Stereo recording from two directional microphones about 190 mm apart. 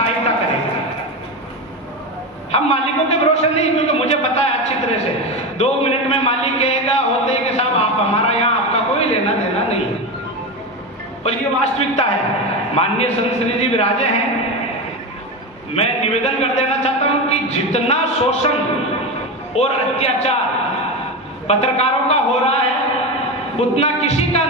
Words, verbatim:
सहायता करेगा। हम मालिकों के भरोसे नहीं, क्योंकि मुझे पता है अच्छी तरह से दो मिनट में मालिक कहेगा होते कि साहब आप हमारा यहाँ आपका कोई लेना देना नहीं है, और ये वास्तविकता है। माननीय संत श्री जी विराजे हैं, मैं निवेदन कर देना चाहता हूं कि जितना शोषण और अत्याचार पत्रकारों का हो रहा है उतना किसी का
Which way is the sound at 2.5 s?
35° left (ahead or behind).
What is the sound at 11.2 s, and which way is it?
A man's voice, 35° left (ahead or behind).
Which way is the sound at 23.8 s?
35° left (ahead or behind).